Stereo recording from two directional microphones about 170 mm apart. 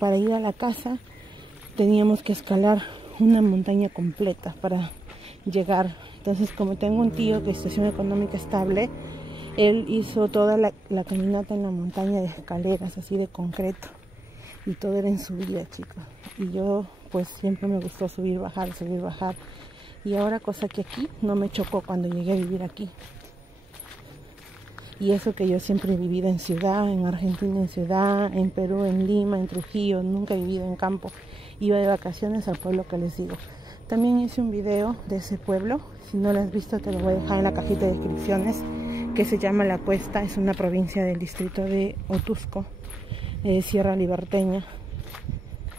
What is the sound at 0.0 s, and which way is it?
Speech, 25° right (ahead or behind).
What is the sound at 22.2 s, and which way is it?
Speech, 30° right (ahead or behind).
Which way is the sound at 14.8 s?
20° right (ahead or behind).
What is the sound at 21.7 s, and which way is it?
Speech, 15° right (ahead or behind).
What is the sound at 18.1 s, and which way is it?
Speech, 30° right (ahead or behind).